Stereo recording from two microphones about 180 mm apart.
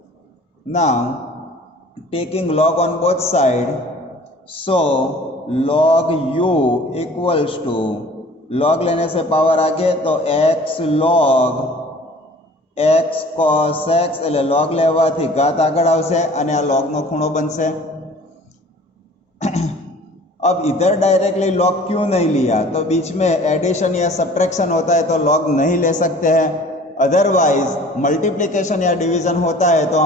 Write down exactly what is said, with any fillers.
Now taking log on both sides, so log u equals to log लेने से power आगे तो x log x cos x એટલે log લેવાથી ઘાત આગળ આવશે અને આ log નો ખૂણો બનશે. अब इधर डायरेक्टली log क्यों नहीं लिया, तो बीच में एडिशन या सब्ट्रैक्शन होता है तो log नहीं ले सकते हैं. अदरवाइज मल्टीप्लिकेशन या डिवीजन होता है तो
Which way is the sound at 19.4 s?
40° left (ahead or behind).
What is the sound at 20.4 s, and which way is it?
A man's voice, 35° left (ahead or behind).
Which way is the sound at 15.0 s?
35° left (ahead or behind).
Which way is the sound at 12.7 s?
35° left (ahead or behind).